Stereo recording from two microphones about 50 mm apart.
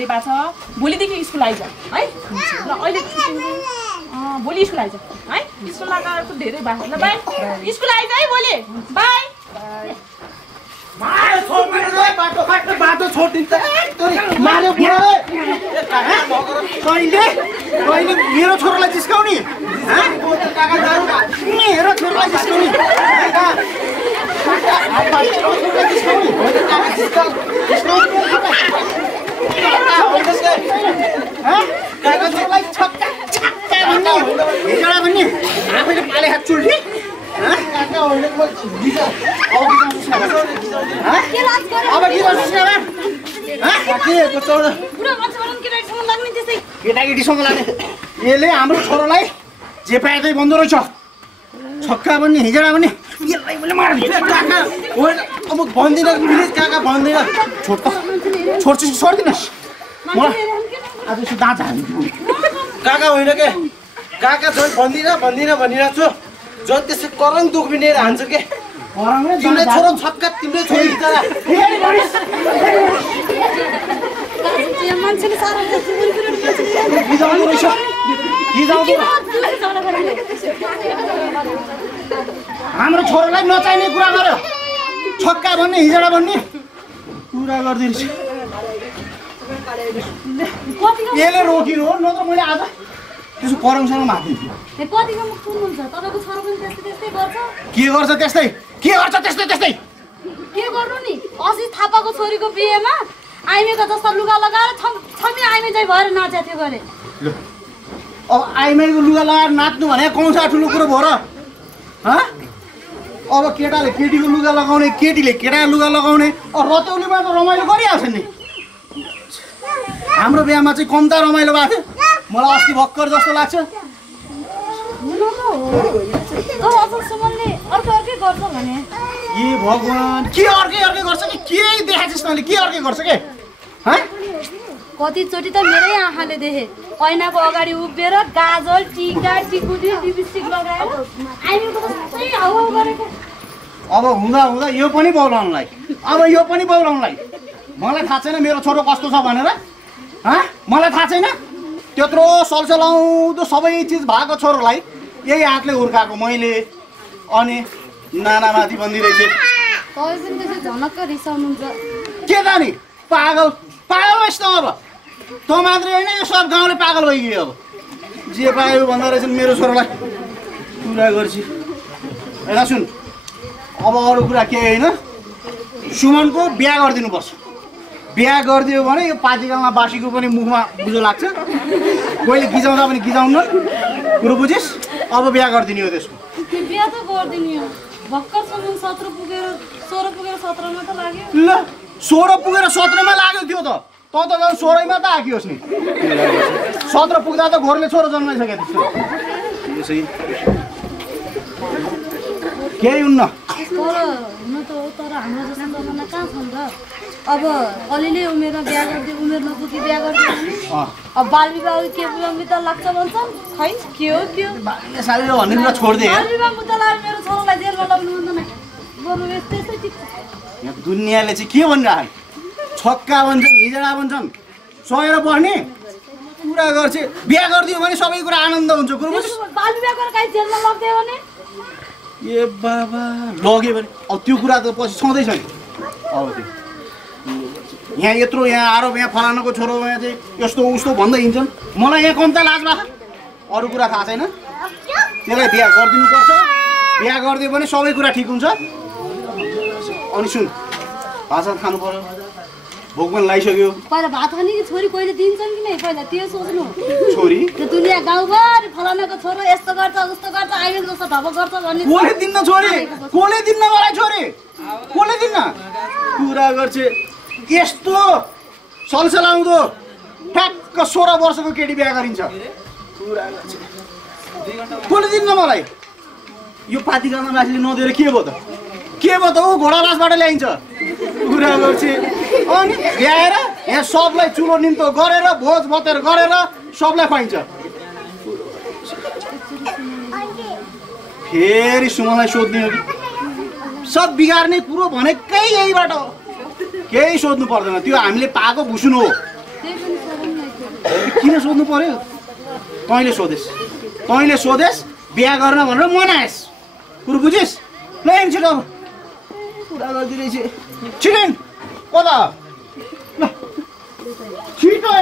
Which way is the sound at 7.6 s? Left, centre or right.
Right.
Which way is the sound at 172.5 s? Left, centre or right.
Centre.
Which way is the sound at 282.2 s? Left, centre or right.
Centre.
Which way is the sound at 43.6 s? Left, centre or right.
Centre.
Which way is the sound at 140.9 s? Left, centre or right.
Centre.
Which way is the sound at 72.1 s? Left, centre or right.
Right.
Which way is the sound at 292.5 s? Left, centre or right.
Centre.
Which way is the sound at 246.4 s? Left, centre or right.
Centre.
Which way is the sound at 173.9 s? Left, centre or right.
Centre.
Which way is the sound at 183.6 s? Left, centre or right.
Right.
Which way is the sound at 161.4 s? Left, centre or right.
Centre.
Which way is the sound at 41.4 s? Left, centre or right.
Centre.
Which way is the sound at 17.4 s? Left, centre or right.
Centre.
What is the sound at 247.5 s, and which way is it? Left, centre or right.
Speech, centre.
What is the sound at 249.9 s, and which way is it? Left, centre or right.
A man's voice, centre.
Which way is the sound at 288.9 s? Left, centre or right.
Centre.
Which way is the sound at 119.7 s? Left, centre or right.
Right.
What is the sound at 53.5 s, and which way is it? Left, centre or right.
Speech, centre.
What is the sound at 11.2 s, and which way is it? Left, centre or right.
Speech, right.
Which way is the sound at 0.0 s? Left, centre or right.
Centre.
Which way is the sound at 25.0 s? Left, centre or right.
Centre.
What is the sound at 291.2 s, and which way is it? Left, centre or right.
A man's voice, centre.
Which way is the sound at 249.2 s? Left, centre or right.
Right.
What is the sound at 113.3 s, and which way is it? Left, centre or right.
A man's voice, centre.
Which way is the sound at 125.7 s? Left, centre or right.
Centre.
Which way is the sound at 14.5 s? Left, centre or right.
Centre.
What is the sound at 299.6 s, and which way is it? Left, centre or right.
Chatter, centre.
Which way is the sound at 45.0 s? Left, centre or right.
Centre.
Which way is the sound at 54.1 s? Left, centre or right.
Right.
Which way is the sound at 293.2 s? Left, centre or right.
Right.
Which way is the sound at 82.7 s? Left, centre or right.
Centre.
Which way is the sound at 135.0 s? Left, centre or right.
Centre.